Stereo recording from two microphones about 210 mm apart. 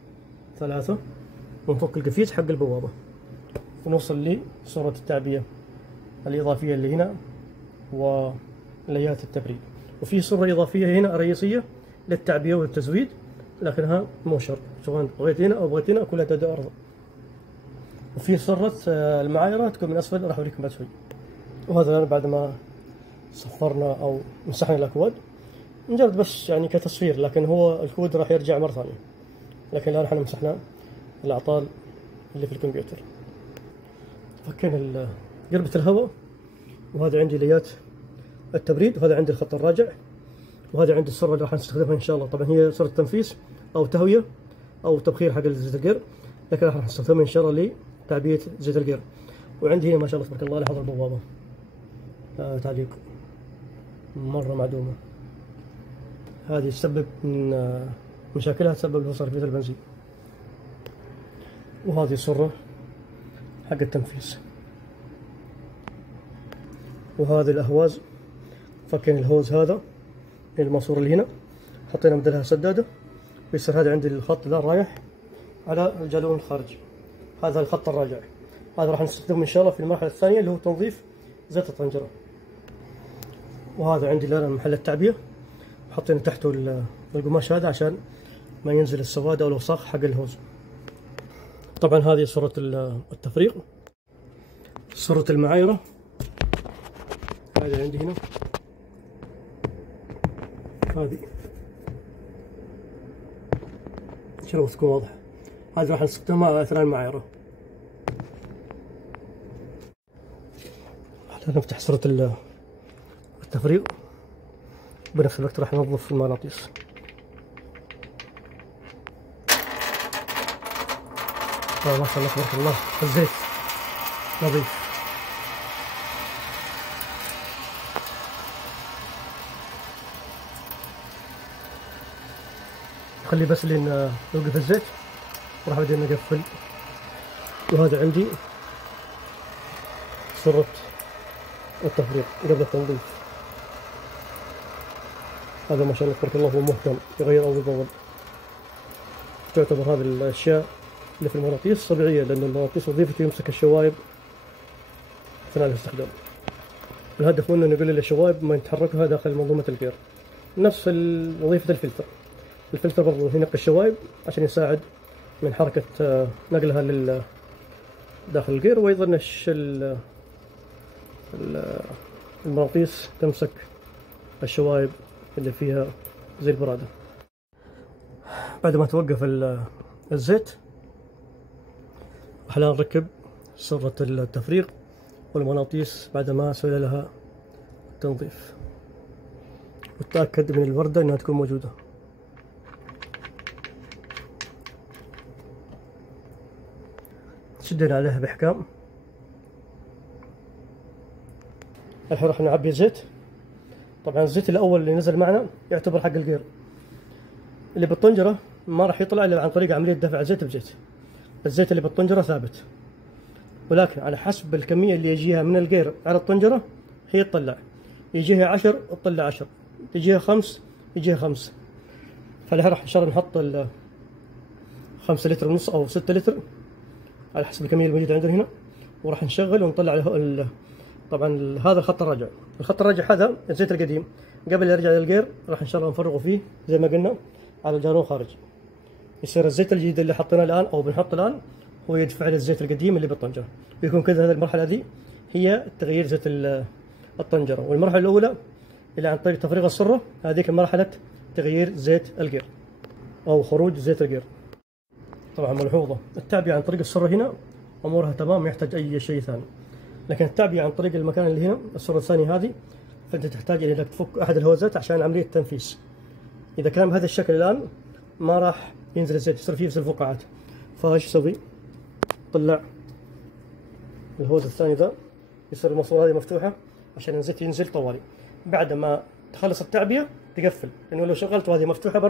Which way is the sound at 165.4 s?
15° right (ahead or behind).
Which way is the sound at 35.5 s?
20° right (ahead or behind).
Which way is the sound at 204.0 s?
20° right (ahead or behind).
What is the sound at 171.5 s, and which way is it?
Speech, centre (ahead or behind).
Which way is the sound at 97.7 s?
15° right (ahead or behind).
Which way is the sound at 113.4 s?
Centre (ahead or behind).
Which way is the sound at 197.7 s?
Centre (ahead or behind).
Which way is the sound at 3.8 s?
30° right (ahead or behind).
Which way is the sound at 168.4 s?
15° right (ahead or behind).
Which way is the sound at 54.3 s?
25° right (ahead or behind).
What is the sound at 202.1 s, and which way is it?
A man's voice, 25° right (ahead or behind).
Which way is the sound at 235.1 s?
20° right (ahead or behind).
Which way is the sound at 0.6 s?
15° right (ahead or behind).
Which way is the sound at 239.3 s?
40° right (ahead or behind).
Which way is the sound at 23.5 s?
15° right (ahead or behind).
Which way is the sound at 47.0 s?
20° right (ahead or behind).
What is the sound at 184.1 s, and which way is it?
Speech, centre (ahead or behind).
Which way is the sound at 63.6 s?
20° right (ahead or behind).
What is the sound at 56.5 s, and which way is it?
A man's voice, 35° right (ahead or behind).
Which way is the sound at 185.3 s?
15° right (ahead or behind).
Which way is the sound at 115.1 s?
15° right (ahead or behind).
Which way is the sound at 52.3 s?
20° right (ahead or behind).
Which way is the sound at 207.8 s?
25° right (ahead or behind).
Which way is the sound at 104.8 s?
15° right (ahead or behind).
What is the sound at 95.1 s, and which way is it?
Speech, 50° right (ahead or behind).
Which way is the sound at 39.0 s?
25° right (ahead or behind).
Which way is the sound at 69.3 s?
30° right (ahead or behind).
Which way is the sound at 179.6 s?
Centre (ahead or behind).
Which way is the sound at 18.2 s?
20° right (ahead or behind).